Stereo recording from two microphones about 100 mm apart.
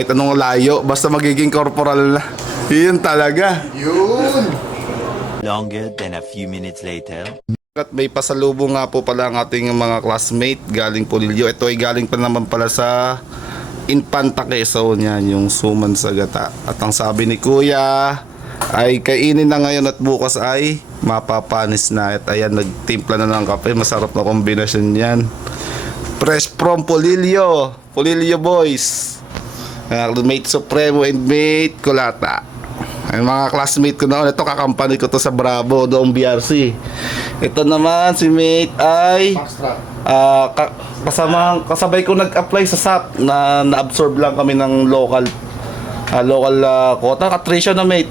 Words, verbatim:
Anong layo, basta magiging corporal na. Yun talaga. Yun. Longer than a few minutes later. At may pasalubong nga po pala ang ating mga classmate galing Polillo. Ito ay galing pa naman pala sa Infanta Quezon, yan yung suman sa gata. At ang sabi ni Kuya ay kainin na ngayon at bukas ay mapapanis na. At ayan, nagtimpla na ng kape. Masarap na kombinasyon yan. Fresh from Polillo. Polillo boys. Uh, mate Supremo and mate Kulata. Ay mga classmate ko na. Ito kakampany ko to sa Bravo doong B R C. Ito naman si mate ay uh, kasama, kasabay ko nag-apply sa S A P na na-absorb lang kami ng local uh, local uh, quota. Katresyo na mate.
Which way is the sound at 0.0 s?
Centre (ahead or behind).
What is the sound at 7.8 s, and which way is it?
Speech, 5° right (ahead or behind).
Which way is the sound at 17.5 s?
5° right (ahead or behind).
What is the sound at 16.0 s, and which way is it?
Speech, 30° right (ahead or behind).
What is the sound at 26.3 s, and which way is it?
Speech, centre (ahead or behind).